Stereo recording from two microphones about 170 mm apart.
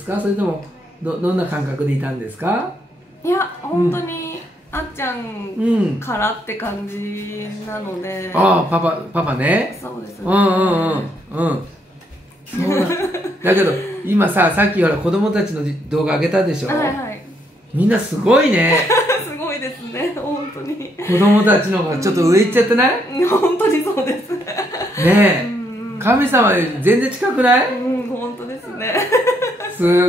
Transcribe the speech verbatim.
それとも ど, どんな感覚でいたんですか？いや本当に、うん、あっちゃんからって感じなので、うん、ああパパパパね、そうですね、うんうんうんうんそうだけど今ささっきほら子供たちの動画上げたでしょ、はいはい、みんなすごいねすごいですね本当に子供たちの方がちょっと上行っちゃってない？うん、本当にそうですねえ、うん、神様より全然近くない？うん本当ですねす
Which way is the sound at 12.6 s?
15° left (ahead or behind).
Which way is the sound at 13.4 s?
15° right (ahead or behind).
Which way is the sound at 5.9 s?
15° left (ahead or behind).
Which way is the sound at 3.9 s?
15° left (ahead or behind).